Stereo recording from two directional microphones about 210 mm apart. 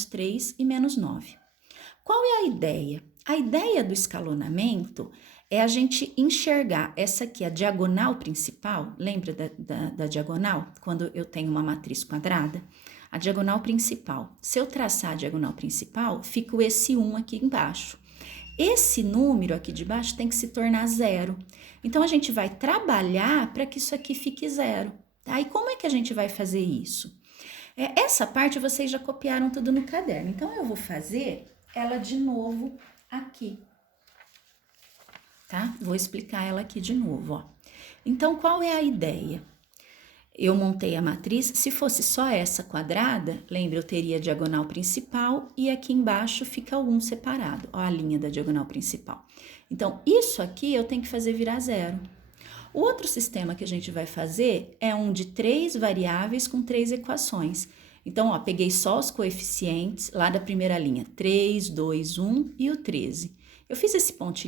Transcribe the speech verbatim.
três e menos nove. Qual é a ideia? A ideia do escalonamento é a gente enxergar essa aqui, a diagonal principal. Lembra da, da, da diagonal? Quando eu tenho uma matriz quadrada? A diagonal principal. Se eu traçar a diagonal principal, fica esse um aqui embaixo. Esse número aqui de baixo tem que se tornar zero. Então, a gente vai trabalhar para que isso aqui fique zero. Tá? E como é que a gente vai fazer isso? É, essa parte vocês já copiaram tudo no caderno. Então, eu vou fazer ela de novo aqui. Tá? Vou explicar ela aqui de novo, ó. Então, qual é a ideia? Eu montei a matriz, se fosse só essa quadrada, lembra, eu teria a diagonal principal e aqui embaixo fica o um separado, ó, a linha da diagonal principal. Então, isso aqui eu tenho que fazer virar zero. O outro sistema que a gente vai fazer é um de três variáveis com três equações. Então, ó, peguei só os coeficientes lá da primeira linha, três, dois, um e o treze. Eu fiz esse pontilhão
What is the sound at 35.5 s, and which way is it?
A woman's voice, 35° right (ahead or behind).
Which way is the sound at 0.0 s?
30° right (ahead or behind).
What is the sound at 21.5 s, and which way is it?
A woman's voice, 35° right (ahead or behind).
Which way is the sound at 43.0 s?
35° right (ahead or behind).